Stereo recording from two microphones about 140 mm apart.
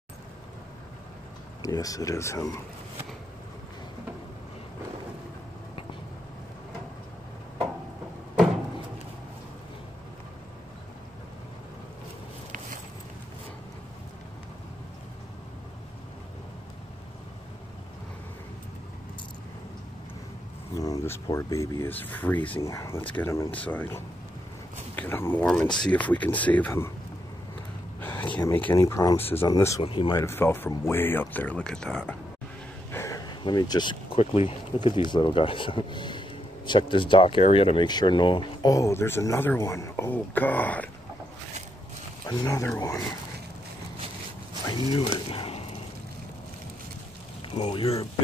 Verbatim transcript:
Yes, it is him. Oh, this poor baby is freezing. Let's get him inside. Get him warm and see if we can save him. I can't make any promises on this one. He might have fell from way up there. Look at that. Let me just quickly look at these little guys. Check this dock area to make sure no... Oh, there's another one. Oh, God. Another one. I knew it. Oh, you're a big...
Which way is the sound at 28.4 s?
20° left (ahead or behind).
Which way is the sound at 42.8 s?
25° left (ahead or behind).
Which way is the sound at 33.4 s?
30° left (ahead or behind).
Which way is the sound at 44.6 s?
35° left (ahead or behind).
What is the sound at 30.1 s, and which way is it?
Speech, 20° left (ahead or behind).